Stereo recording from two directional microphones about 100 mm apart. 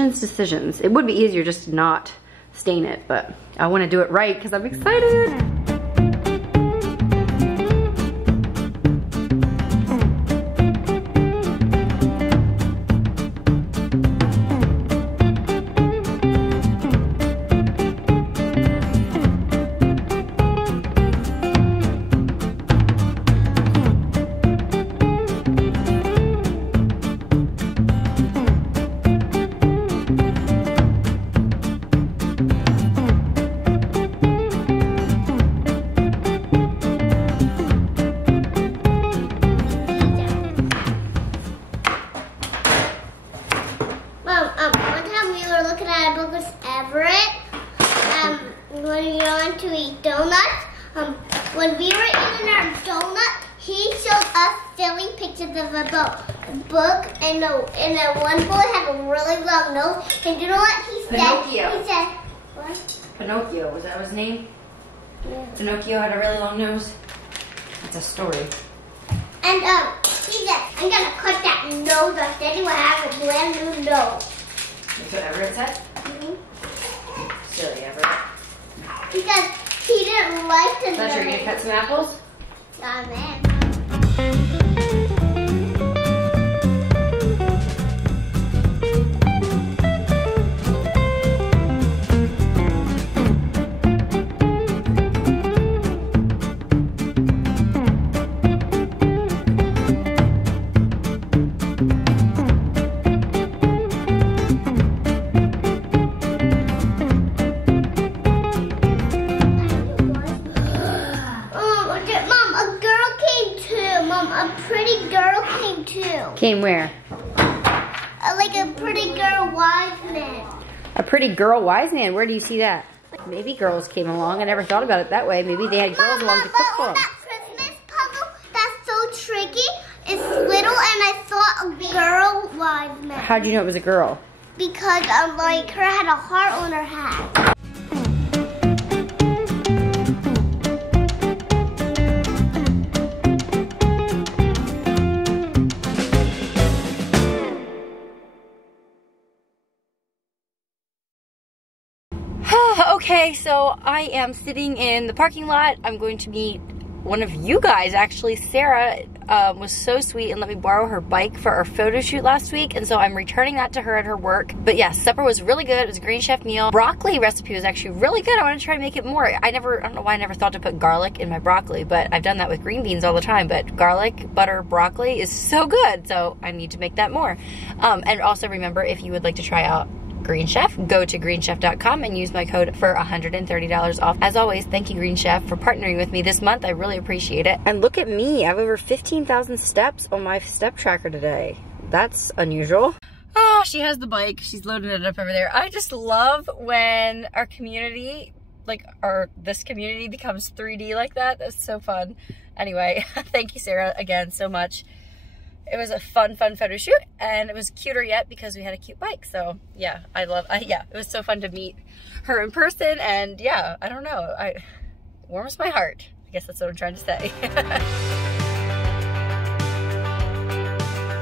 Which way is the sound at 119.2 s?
15° right (ahead or behind).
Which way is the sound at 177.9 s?
15° left (ahead or behind).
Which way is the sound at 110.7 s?
15° right (ahead or behind).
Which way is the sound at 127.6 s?
10° right (ahead or behind).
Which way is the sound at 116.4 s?
15° right (ahead or behind).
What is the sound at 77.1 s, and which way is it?
Ping, 15° right (ahead or behind).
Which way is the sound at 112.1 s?
15° left (ahead or behind).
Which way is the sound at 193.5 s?
5° left (ahead or behind).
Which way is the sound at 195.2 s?
Centre (ahead or behind).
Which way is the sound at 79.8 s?
15° right (ahead or behind).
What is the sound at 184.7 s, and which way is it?
Speech, 15° left (ahead or behind).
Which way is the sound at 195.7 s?
20° right (ahead or behind).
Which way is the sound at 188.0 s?
20° right (ahead or behind).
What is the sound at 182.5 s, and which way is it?
Speech, 15° left (ahead or behind).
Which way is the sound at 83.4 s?
Centre (ahead or behind).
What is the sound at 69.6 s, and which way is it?
A child's voice, 15° right (ahead or behind).